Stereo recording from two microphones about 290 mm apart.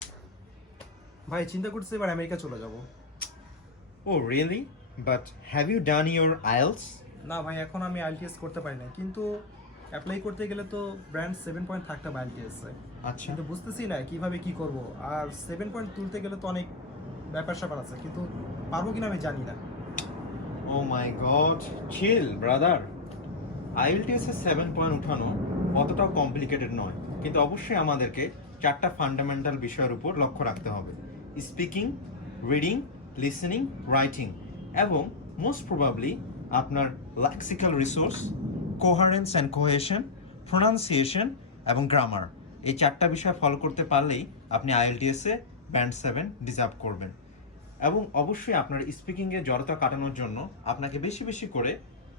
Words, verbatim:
ভাই চিন্তা করতেছি এবার আমেরিকা চলে যাব। ও really? But have you done your IELTS? না ভাই এখন আমি আইএলটিএস করতে পারি না, কিন্তু অ্যাপ্লাই করতে গেলে তো ব্র্যান্ড সেভেন পয়েন্ট থাকতে হবে আইএলটিএসে। আচ্ছা, কিন্তু বুঝতেছি না কিভাবে কি করব, আর সেভেন পয়েন্ট তুলতে গেলে তো অনেক ব্যাপার স্যাপার আছে, কিন্তু পারবো কিনা আমি জানি না। ও মাই গড, চিল ব্রাদার। আইএলটিএস এর সেভেন পয়েন্ট উঠানো অতটাও কমপ্লিকেটেড নয়, কিন্তু অবশ্যই আমাদেরকে চারটা ফান্ডামেন্টাল বিষয়ের উপর লক্ষ্য রাখতে হবে: স্পিকিং, রিডিং, লিসেনিং, রাইটিং, এবং মোস্ট প্রবাবলি আপনার lexical resource, coherence and cohesion, pronunciation এবং গ্রামার। এই চারটা বিষয় ফলো করতে পারলেই আপনি আইএলটিএসে ব্যান্ড সেভেন ডিজার্ভ করবেন। এবং অবশ্যই আপনার স্পিকিংয়ে জড়তা কাটানোর জন্য আপনাকে বেশি বেশি করে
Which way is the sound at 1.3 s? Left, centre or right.
Centre.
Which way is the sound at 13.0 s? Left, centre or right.
Left.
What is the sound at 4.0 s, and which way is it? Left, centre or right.
Speech, left.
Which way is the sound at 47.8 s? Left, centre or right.
Left.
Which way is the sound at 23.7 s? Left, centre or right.
Left.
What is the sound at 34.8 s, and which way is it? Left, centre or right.
Speech, left.